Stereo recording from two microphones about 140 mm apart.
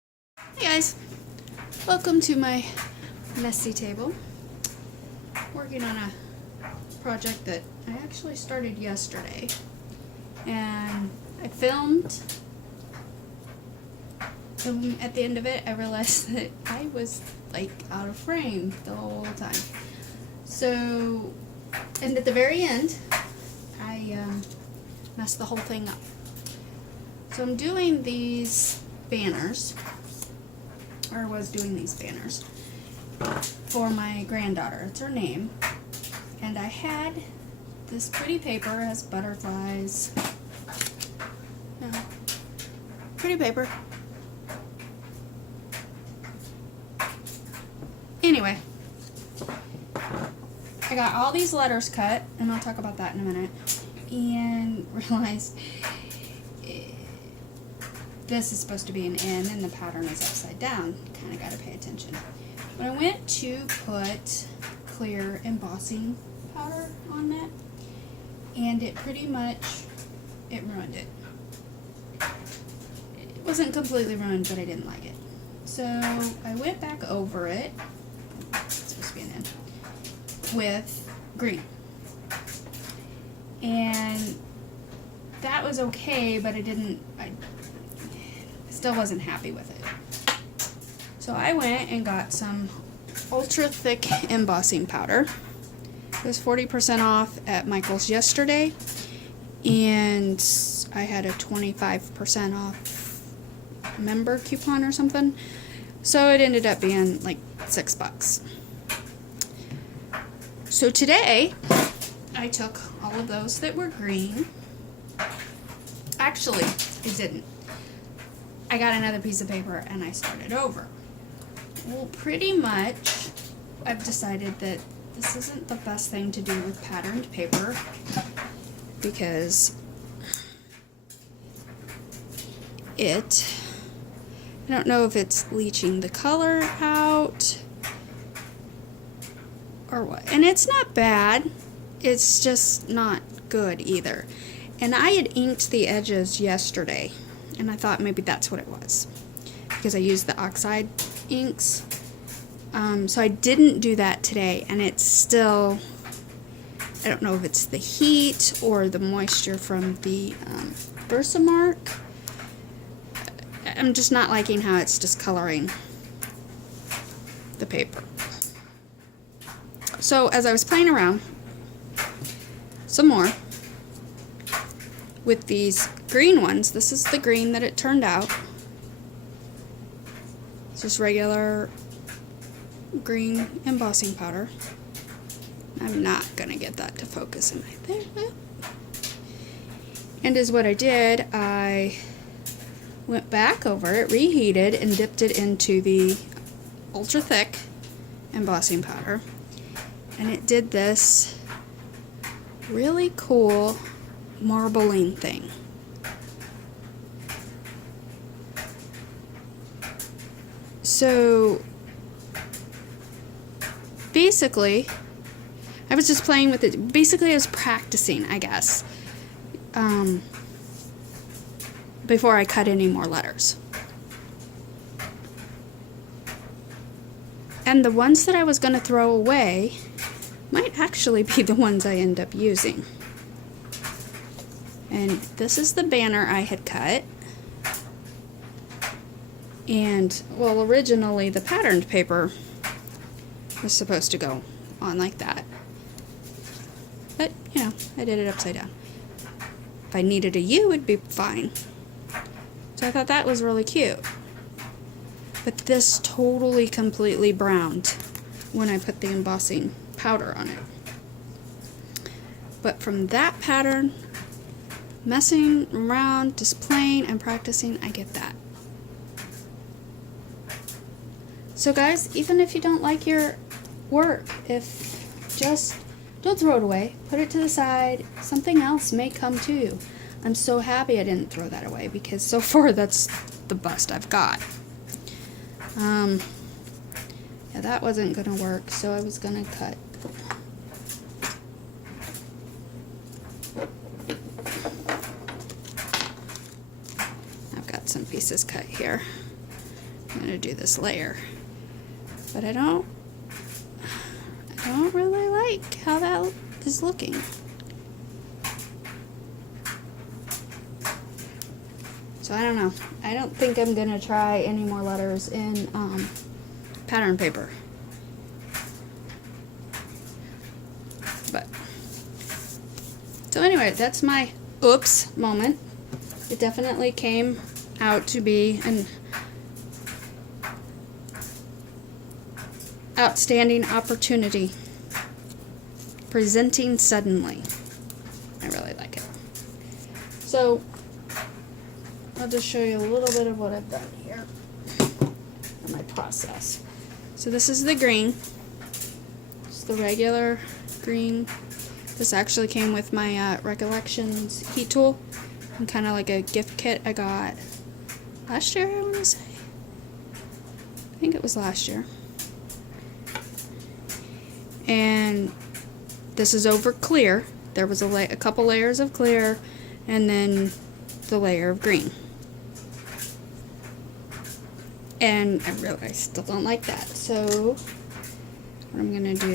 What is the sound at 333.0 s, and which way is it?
A woman's voice, 90° left.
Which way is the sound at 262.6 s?
90° left.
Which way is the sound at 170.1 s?
90° left.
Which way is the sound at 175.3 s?
90° left.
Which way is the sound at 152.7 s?
90° left.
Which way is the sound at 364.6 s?
90° left.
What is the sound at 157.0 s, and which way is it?
A woman's voice, 90° left.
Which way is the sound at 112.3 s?
90° left.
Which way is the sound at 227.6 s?
65° left (ahead or behind).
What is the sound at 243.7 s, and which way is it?
A woman's voice, 65° left (ahead or behind).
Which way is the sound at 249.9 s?
85° left.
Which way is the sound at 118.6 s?
90° left.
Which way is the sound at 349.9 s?
85° left.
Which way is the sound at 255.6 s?
65° left (ahead or behind).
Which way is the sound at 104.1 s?
90° left.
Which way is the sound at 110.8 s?
90° left.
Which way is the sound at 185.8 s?
75° left (ahead or behind).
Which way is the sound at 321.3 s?
90° left.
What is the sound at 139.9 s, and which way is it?
Speech, 70° left (ahead or behind).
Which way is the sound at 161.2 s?
85° left.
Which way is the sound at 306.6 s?
65° left (ahead or behind).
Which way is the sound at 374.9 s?
90° left.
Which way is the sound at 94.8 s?
85° left.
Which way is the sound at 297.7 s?
90° left.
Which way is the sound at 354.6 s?
90° left.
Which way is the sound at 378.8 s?
90° left.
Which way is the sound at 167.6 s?
90° left.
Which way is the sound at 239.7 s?
90° left.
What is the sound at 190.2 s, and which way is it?
Speech, 90° left.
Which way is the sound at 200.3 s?
75° left (ahead or behind).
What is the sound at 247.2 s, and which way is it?
Speech, 65° left (ahead or behind).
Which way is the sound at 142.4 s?
70° left (ahead or behind).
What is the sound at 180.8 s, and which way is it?
Speech, 90° left.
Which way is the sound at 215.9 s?
85° left.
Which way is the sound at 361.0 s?
75° left (ahead or behind).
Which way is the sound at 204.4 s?
65° left (ahead or behind).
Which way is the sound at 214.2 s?
65° left (ahead or behind).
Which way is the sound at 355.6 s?
85° left.